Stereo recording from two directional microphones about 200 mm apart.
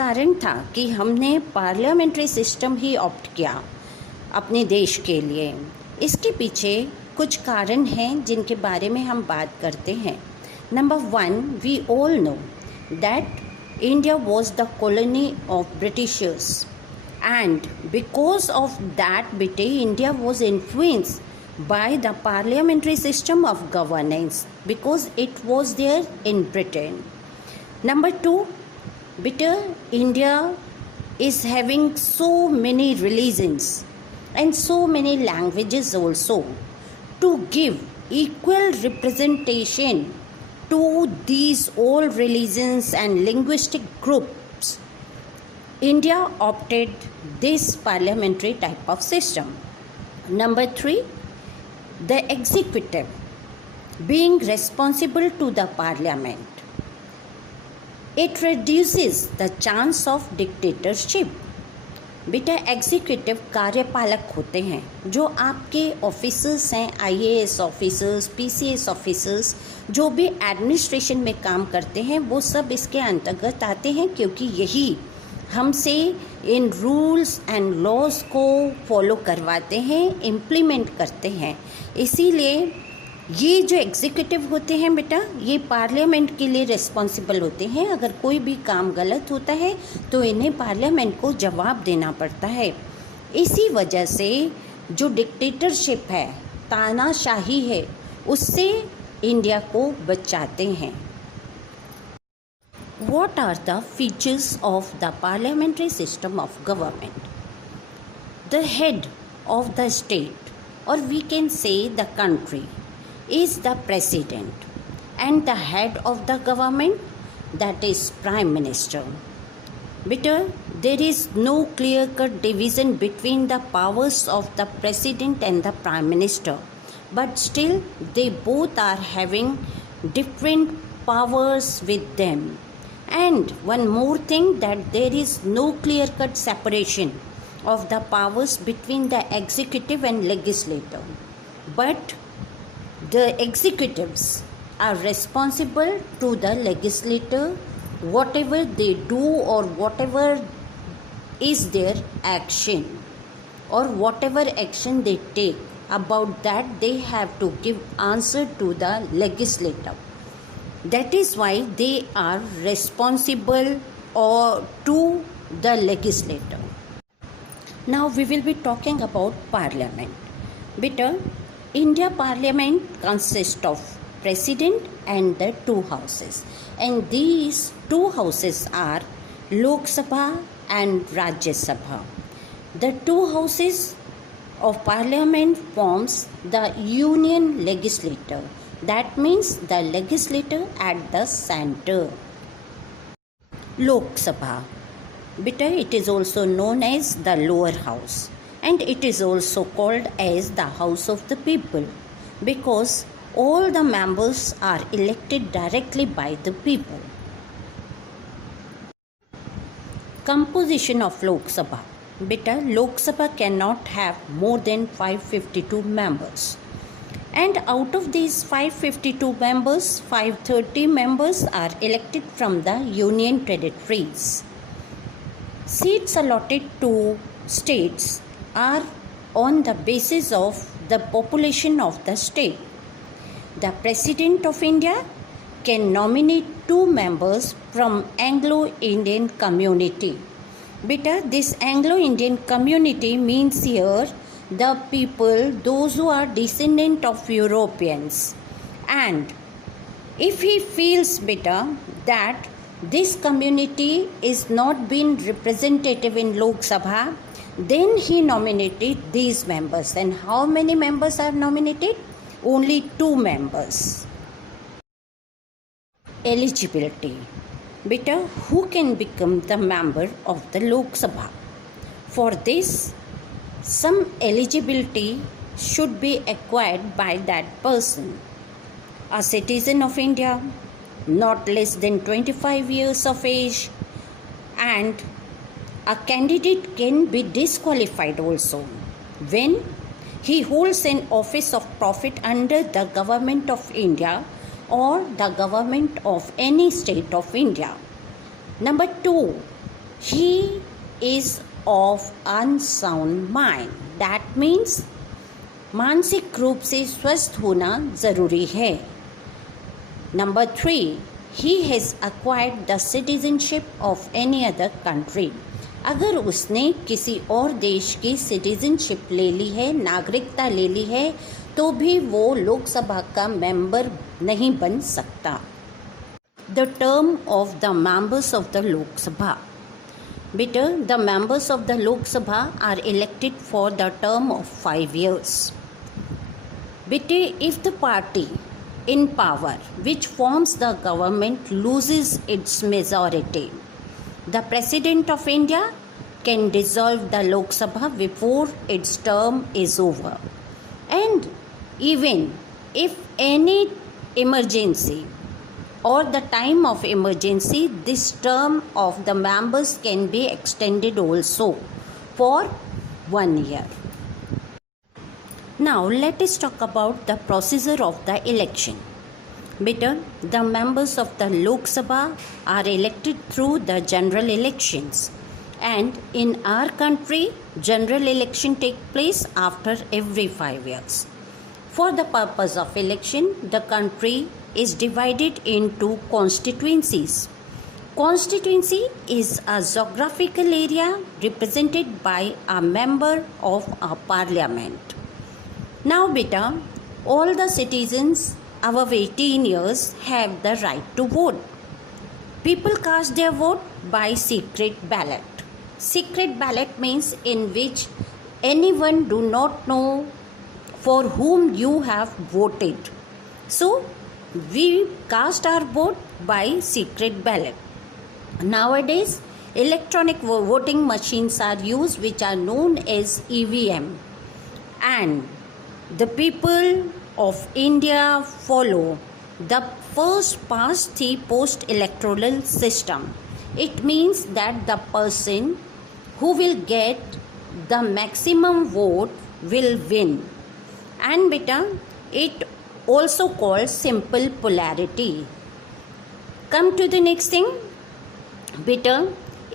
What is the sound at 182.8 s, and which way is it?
A woman's voice, 25° left (ahead or behind).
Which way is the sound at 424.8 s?
35° left (ahead or behind).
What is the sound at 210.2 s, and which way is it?
A woman's voice, 30° left (ahead or behind).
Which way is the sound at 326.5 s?
25° left (ahead or behind).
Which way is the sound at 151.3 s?
30° left (ahead or behind).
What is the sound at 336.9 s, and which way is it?
A woman's voice, 30° left (ahead or behind).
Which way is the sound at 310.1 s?
30° left (ahead or behind).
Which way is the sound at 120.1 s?
30° left (ahead or behind).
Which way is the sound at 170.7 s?
35° left (ahead or behind).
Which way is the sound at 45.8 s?
35° left (ahead or behind).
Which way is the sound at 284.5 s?
35° left (ahead or behind).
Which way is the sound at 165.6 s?
25° left (ahead or behind).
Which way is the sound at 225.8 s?
30° left (ahead or behind).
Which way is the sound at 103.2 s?
35° left (ahead or behind).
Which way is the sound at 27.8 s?
35° left (ahead or behind).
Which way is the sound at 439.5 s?
30° left (ahead or behind).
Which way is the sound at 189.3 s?
25° left (ahead or behind).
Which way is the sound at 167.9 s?
30° left (ahead or behind).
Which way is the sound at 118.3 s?
30° left (ahead or behind).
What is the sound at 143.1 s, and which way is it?
A woman's voice, 35° left (ahead or behind).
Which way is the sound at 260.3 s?
20° left (ahead or behind).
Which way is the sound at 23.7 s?
35° left (ahead or behind).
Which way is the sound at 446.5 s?
30° left (ahead or behind).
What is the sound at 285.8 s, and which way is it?
A woman's voice, 30° left (ahead or behind).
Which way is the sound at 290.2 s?
35° left (ahead or behind).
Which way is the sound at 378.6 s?
30° left (ahead or behind).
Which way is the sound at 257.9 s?
20° left (ahead or behind).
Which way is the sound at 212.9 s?
35° left (ahead or behind).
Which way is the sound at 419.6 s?
35° left (ahead or behind).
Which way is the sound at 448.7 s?
30° left (ahead or behind).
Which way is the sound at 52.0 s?
35° left (ahead or behind).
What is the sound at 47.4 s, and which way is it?
A woman's voice, 30° left (ahead or behind).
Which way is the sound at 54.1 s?
35° left (ahead or behind).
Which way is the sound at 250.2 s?
30° left (ahead or behind).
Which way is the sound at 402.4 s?
35° left (ahead or behind).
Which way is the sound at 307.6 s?
30° left (ahead or behind).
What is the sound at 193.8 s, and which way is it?
A woman's voice, 35° left (ahead or behind).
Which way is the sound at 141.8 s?
30° left (ahead or behind).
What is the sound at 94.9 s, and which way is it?
A woman's voice, 30° left (ahead or behind).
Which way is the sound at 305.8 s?
25° left (ahead or behind).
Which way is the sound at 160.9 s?
35° left (ahead or behind).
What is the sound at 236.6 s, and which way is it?
A woman's voice, 25° left (ahead or behind).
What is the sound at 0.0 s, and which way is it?
A woman's voice, 30° left (ahead or behind).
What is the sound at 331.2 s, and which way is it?
A woman's voice, 25° left (ahead or behind).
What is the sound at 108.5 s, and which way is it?
A woman's voice, 30° left (ahead or behind).